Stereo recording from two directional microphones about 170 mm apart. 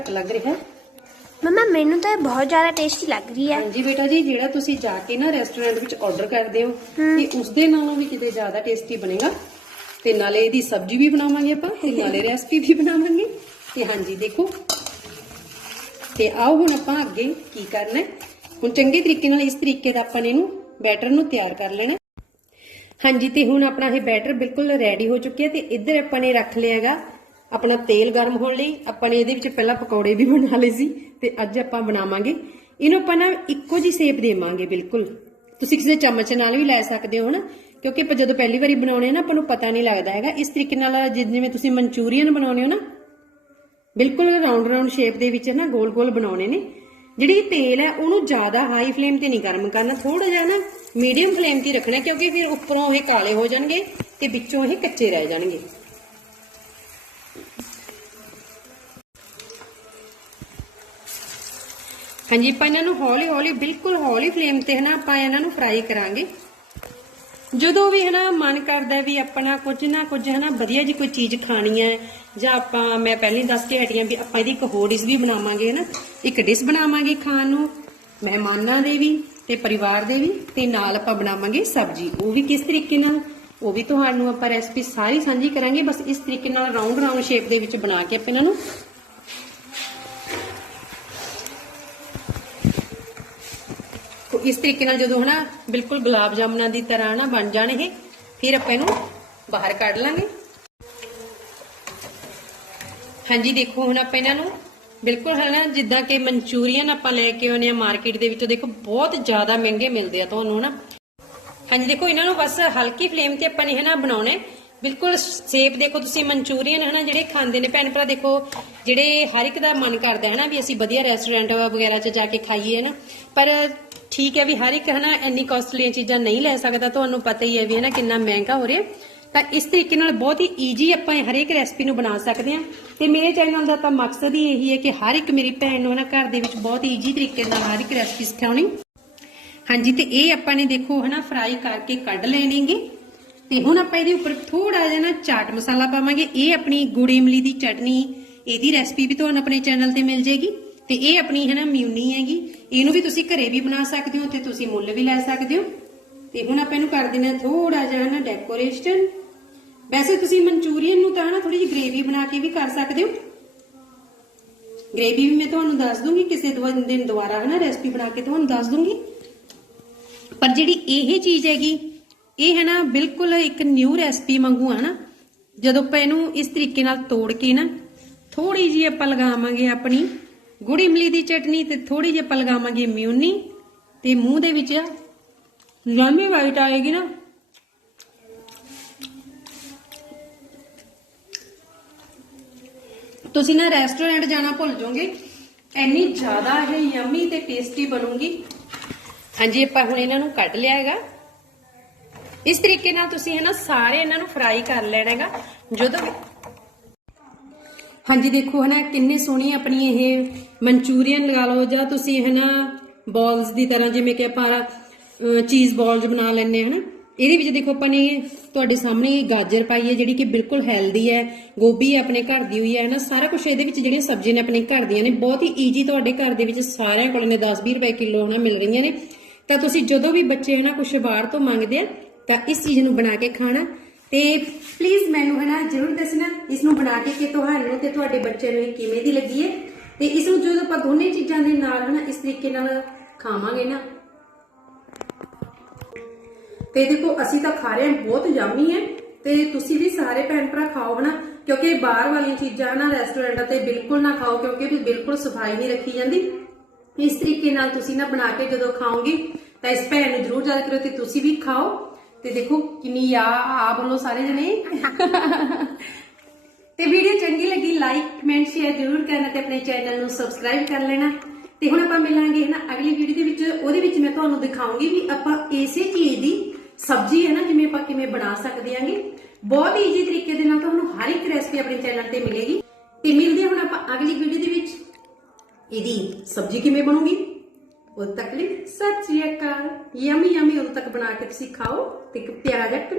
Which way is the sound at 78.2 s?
25° right (ahead or behind).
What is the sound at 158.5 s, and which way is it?
A woman's voice, 45° right (ahead or behind).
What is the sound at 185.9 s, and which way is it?
A woman's voice, 35° right (ahead or behind).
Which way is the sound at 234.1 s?
35° right (ahead or behind).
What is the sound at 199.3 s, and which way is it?
A woman's voice, 50° right (ahead or behind).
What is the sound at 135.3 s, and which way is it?
A woman's voice, 45° right (ahead or behind).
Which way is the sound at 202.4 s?
50° right (ahead or behind).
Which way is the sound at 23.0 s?
45° right (ahead or behind).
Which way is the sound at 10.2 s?
35° right (ahead or behind).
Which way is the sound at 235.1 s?
Centre (ahead or behind).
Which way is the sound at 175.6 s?
30° right (ahead or behind).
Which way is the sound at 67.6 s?
35° right (ahead or behind).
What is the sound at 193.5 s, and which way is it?
A woman's voice, 45° right (ahead or behind).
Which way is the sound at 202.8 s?
50° right (ahead or behind).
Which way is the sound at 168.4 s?
35° right (ahead or behind).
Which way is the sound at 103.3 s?
55° right (ahead or behind).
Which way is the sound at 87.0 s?
40° right (ahead or behind).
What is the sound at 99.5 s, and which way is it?
A woman's voice, 60° right (ahead or behind).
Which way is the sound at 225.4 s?
40° right (ahead or behind).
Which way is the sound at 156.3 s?
45° right (ahead or behind).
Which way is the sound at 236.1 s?
15° right (ahead or behind).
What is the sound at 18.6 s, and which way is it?
A woman's voice, 35° right (ahead or behind).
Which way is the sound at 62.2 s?
45° right (ahead or behind).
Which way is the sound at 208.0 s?
20° right (ahead or behind).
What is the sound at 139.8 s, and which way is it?
A woman's voice, 40° right (ahead or behind).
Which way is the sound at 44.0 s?
40° right (ahead or behind).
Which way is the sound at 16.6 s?
30° right (ahead or behind).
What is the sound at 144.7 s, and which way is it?
A woman's voice, 50° right (ahead or behind).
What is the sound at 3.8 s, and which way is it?
A woman's voice, 35° right (ahead or behind).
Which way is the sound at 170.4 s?
35° right (ahead or behind).